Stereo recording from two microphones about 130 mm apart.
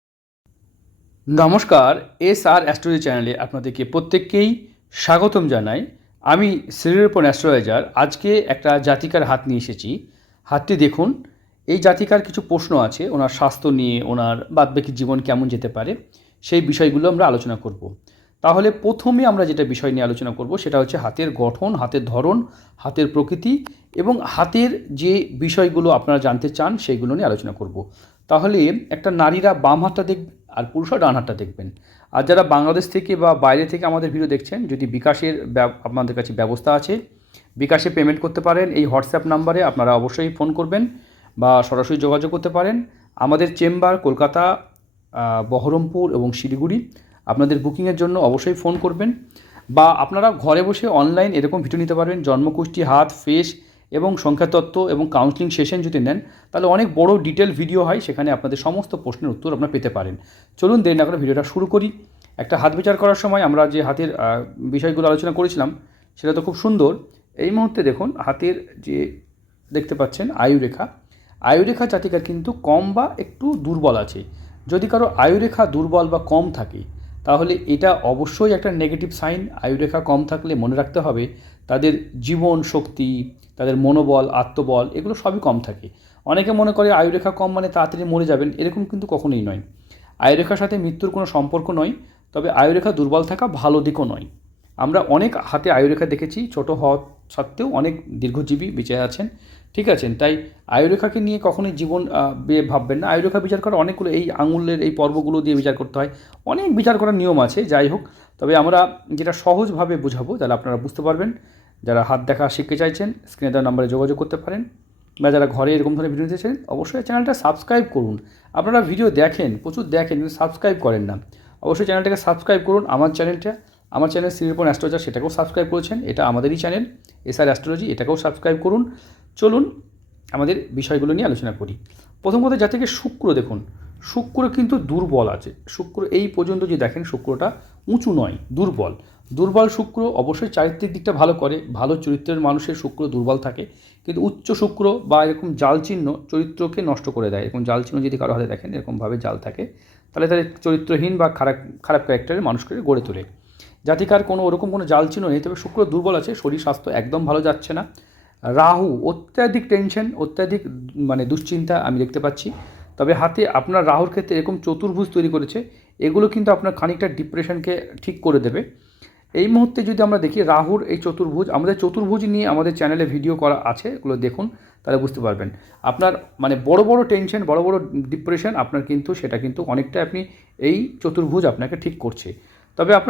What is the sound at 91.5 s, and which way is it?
Speech, 35° left (ahead or behind).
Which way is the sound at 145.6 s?
10° left (ahead or behind).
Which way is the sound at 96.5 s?
30° left (ahead or behind).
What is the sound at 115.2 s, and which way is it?
Speech, 30° left (ahead or behind).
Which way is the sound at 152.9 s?
30° left (ahead or behind).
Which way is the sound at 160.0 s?
5° right (ahead or behind).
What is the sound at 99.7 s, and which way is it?
Speech, 40° left (ahead or behind).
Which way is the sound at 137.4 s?
25° left (ahead or behind).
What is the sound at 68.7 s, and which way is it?
Speech, 20° left (ahead or behind).